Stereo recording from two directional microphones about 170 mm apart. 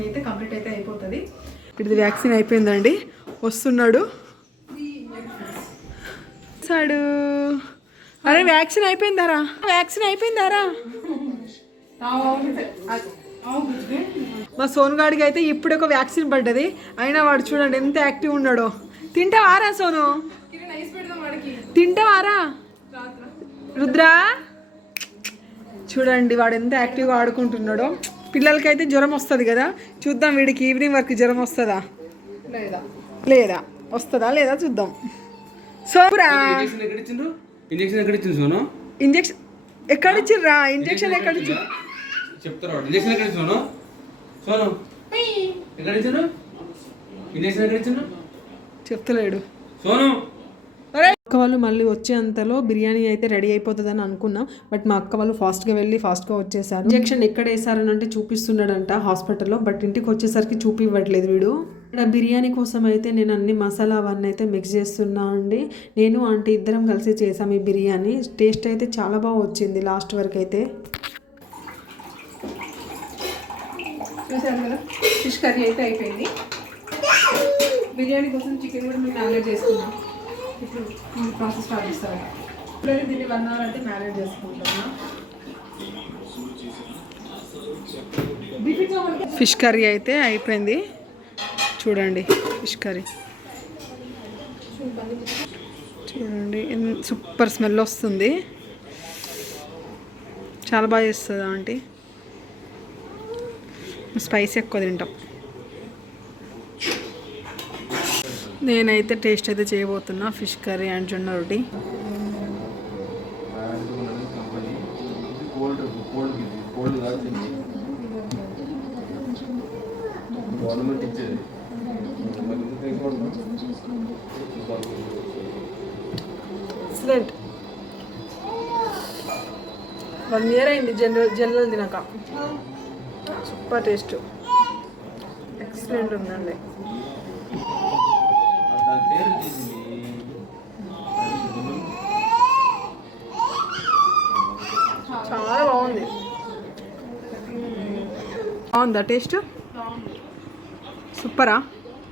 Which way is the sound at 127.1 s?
Centre (ahead or behind).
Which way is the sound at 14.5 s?
Centre (ahead or behind).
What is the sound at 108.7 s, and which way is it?
Speech, 10° right (ahead or behind).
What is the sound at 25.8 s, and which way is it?
A woman's voice, centre (ahead or behind).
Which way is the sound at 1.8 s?
10° right (ahead or behind).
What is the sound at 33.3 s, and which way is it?
A woman's voice, 10° right (ahead or behind).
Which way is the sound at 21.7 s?
5° right (ahead or behind).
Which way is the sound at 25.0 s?
65° left (ahead or behind).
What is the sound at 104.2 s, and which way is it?
Speech, centre (ahead or behind).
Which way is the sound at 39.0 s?
10° right (ahead or behind).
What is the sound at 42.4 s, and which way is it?
Speech, 90° right.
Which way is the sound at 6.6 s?
5° left (ahead or behind).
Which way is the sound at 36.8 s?
90° right.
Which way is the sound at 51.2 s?
30° left (ahead or behind).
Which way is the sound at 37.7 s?
75° right (ahead or behind).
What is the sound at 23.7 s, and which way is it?
A woman's voice, centre (ahead or behind).